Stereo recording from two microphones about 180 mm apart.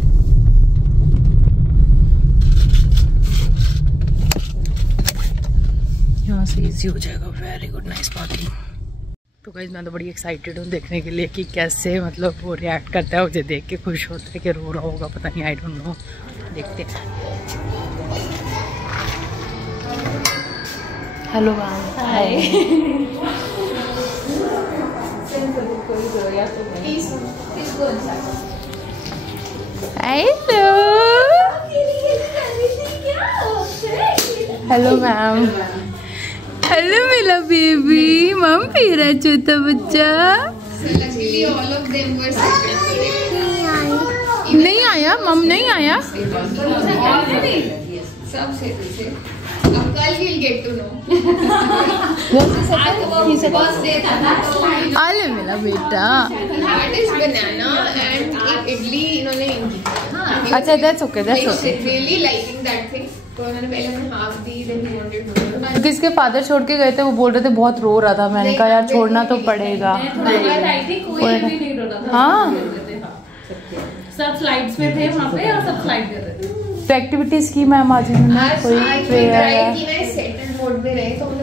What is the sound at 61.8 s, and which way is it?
A woman's voice, 70° right (ahead or behind).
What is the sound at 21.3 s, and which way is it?
A woman's voice, 5° right (ahead or behind).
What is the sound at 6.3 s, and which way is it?
Music, 10° right (ahead or behind).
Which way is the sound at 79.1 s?
10° right (ahead or behind).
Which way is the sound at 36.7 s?
5° right (ahead or behind).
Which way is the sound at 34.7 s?
15° right (ahead or behind).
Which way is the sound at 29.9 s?
Centre (ahead or behind).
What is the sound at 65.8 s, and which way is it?
A woman's voice, 20° right (ahead or behind).